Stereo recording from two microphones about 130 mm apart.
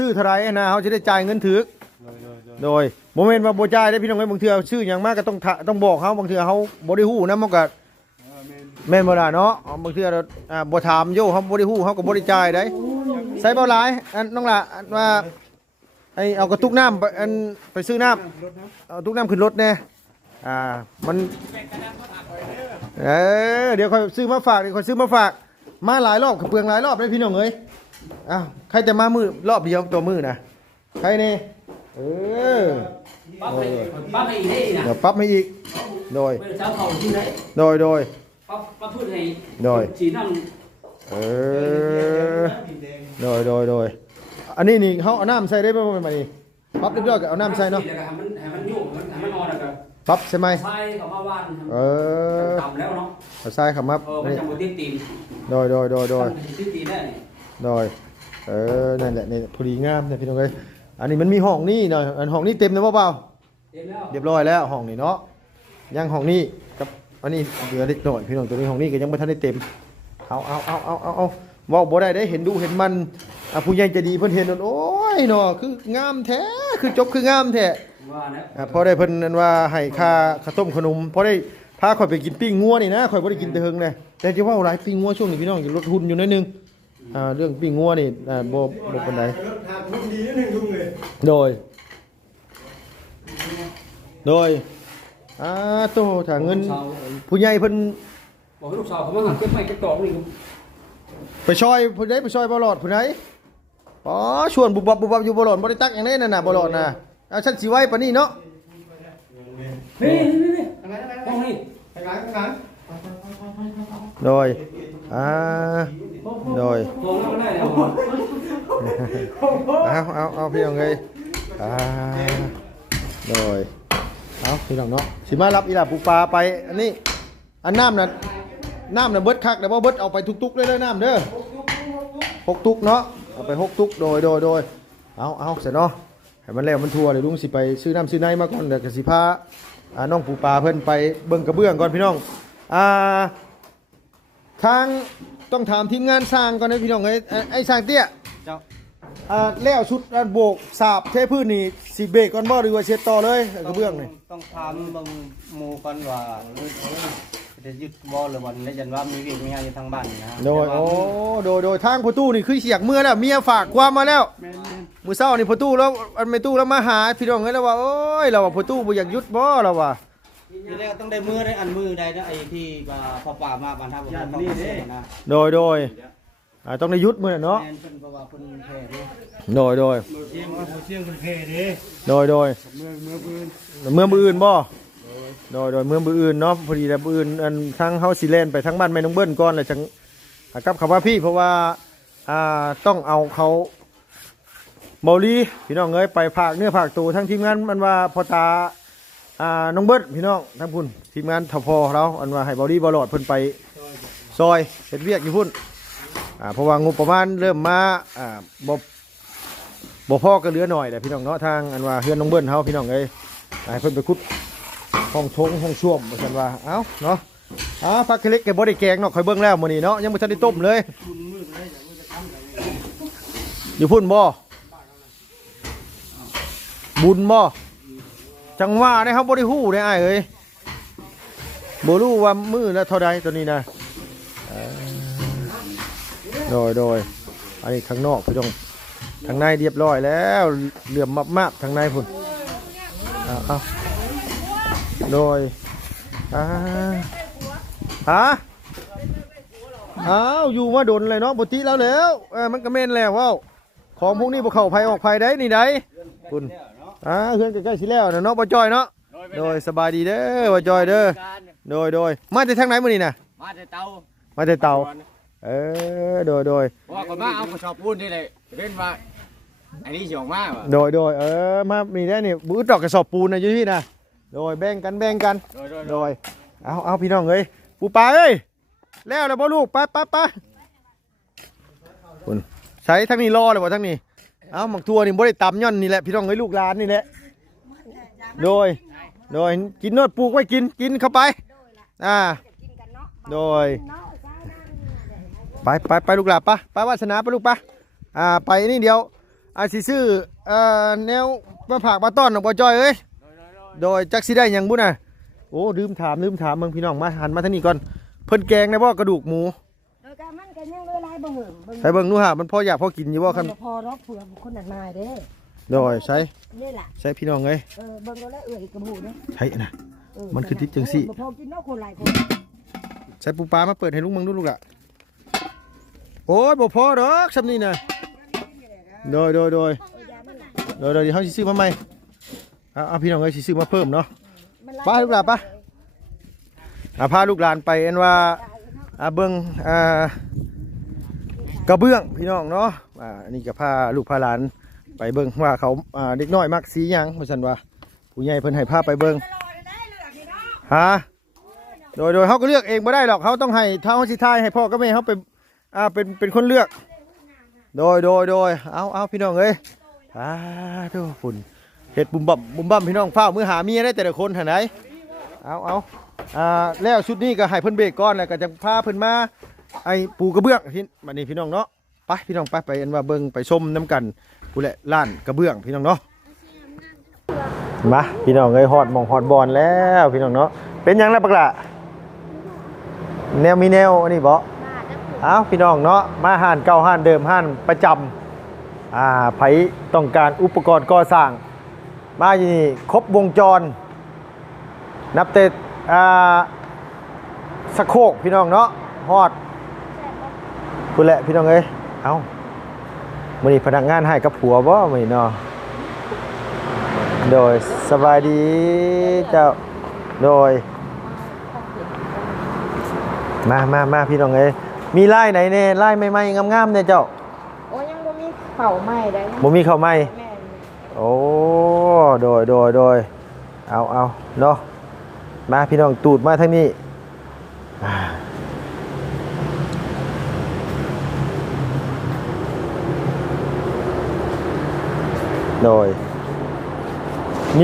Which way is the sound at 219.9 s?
15° right (ahead or behind).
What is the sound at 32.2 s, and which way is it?
Speech, 50° left (ahead or behind).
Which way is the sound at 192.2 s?
10° left (ahead or behind).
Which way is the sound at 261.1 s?
15° left (ahead or behind).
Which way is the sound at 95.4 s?
35° left (ahead or behind).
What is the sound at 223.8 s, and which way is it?
Speech, 5° right (ahead or behind).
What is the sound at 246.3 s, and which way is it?
Speech, 25° left (ahead or behind).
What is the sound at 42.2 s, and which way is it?
A man's voice, 10° left (ahead or behind).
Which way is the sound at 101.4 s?
75° left (ahead or behind).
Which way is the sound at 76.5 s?
30° left (ahead or behind).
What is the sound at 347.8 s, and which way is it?
Speech, 30° left (ahead or behind).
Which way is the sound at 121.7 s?
15° left (ahead or behind).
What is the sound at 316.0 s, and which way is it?
Speech, 40° left (ahead or behind).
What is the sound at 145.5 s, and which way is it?
Speech, 50° left (ahead or behind).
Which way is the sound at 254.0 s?
30° left (ahead or behind).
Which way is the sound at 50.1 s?
30° left (ahead or behind).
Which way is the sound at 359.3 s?
25° left (ahead or behind).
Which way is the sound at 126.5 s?
Centre (ahead or behind).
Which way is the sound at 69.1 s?
10° right (ahead or behind).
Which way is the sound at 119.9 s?
Centre (ahead or behind).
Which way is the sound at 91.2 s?
40° left (ahead or behind).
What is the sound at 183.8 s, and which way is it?
Speech, 10° left (ahead or behind).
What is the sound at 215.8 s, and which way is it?
Speech, 35° left (ahead or behind).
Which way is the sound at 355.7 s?
15° left (ahead or behind).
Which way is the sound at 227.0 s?
15° right (ahead or behind).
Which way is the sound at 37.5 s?
5° left (ahead or behind).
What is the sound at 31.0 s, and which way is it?
Speech, 30° left (ahead or behind).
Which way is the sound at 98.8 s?
40° left (ahead or behind).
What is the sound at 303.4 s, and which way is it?
Sheep, 20° left (ahead or behind).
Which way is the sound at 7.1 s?
5° right (ahead or behind).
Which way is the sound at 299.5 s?
15° left (ahead or behind).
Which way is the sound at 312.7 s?
20° left (ahead or behind).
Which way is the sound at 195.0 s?
10° left (ahead or behind).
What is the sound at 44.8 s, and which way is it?
Speech, 40° left (ahead or behind).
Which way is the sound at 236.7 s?
20° left (ahead or behind).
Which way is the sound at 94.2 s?
55° left (ahead or behind).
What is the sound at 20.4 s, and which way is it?
Speech, 10° left (ahead or behind).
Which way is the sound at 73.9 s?
25° left (ahead or behind).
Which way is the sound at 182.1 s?
Centre (ahead or behind).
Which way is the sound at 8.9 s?
15° left (ahead or behind).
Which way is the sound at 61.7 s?
35° left (ahead or behind).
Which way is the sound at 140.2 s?
5° left (ahead or behind).